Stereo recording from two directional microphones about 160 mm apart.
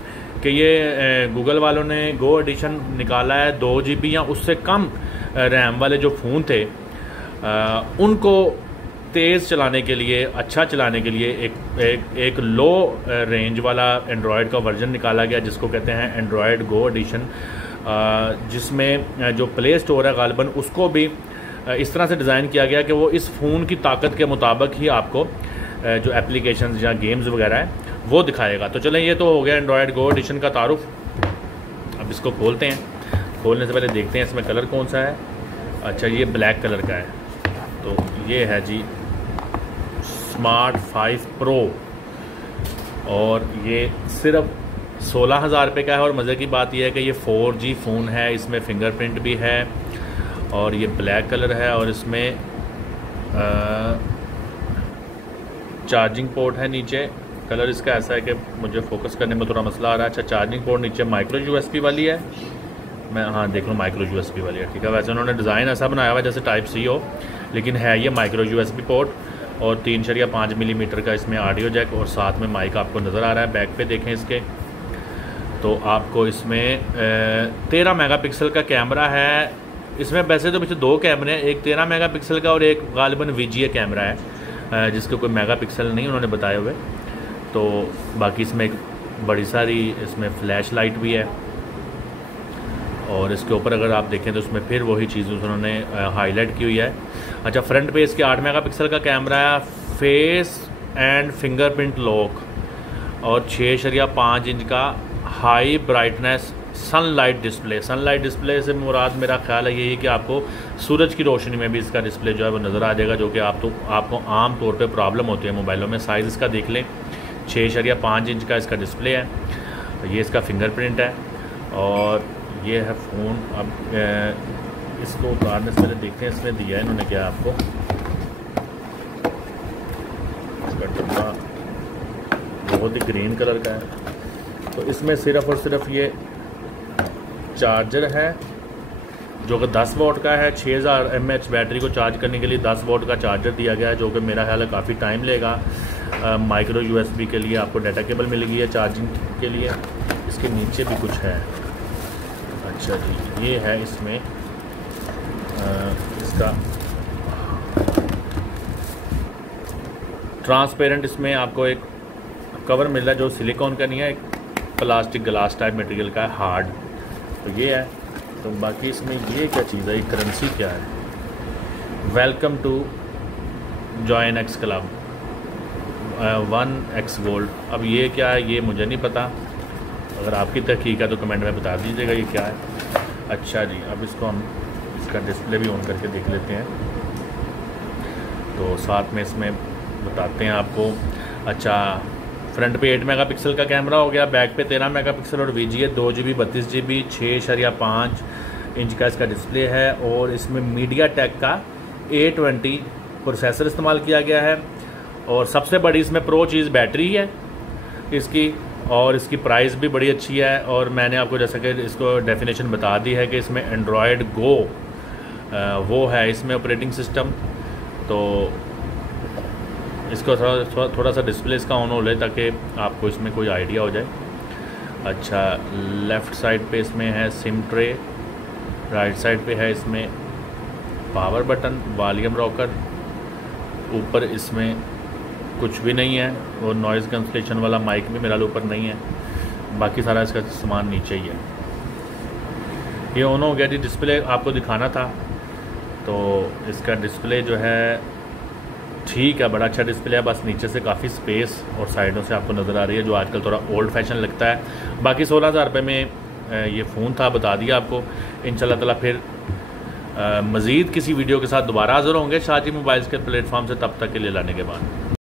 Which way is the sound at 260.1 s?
Centre (ahead or behind).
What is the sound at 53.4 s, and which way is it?
Speech, centre (ahead or behind).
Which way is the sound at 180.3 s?
15° right (ahead or behind).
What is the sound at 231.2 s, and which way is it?
Speech, 5° left (ahead or behind).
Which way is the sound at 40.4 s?
10° right (ahead or behind).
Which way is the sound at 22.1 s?
10° left (ahead or behind).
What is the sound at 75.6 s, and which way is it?
Speech, centre (ahead or behind).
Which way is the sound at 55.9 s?
5° right (ahead or behind).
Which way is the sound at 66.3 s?
Centre (ahead or behind).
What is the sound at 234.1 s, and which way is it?
Speech, centre (ahead or behind).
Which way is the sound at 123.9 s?
10° right (ahead or behind).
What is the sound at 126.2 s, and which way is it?
Speech, 20° right (ahead or behind).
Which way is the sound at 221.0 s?
5° left (ahead or behind).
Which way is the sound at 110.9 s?
Centre (ahead or behind).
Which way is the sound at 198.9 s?
20° left (ahead or behind).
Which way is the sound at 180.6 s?
Centre (ahead or behind).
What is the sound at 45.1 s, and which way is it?
Speech, 5° left (ahead or behind).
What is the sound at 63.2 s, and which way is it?
Speech, 5° right (ahead or behind).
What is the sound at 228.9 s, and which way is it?
Speech, 5° left (ahead or behind).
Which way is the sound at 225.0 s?
5° left (ahead or behind).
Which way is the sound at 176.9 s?
5° right (ahead or behind).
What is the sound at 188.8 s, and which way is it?
Speech, 5° right (ahead or behind).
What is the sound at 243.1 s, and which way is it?
Speech, 10° right (ahead or behind).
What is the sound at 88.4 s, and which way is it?
Speech, 5° left (ahead or behind).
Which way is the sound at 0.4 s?
5° left (ahead or behind).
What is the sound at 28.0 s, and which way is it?
Speech, centre (ahead or behind).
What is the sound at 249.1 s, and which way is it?
Speech, 10° right (ahead or behind).